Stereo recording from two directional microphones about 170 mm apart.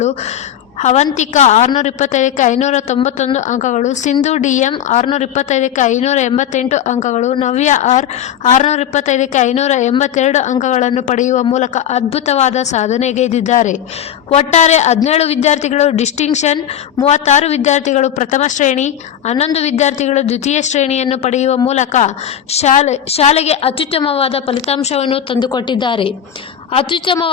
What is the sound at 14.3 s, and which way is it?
Speech, 40° left (ahead or behind).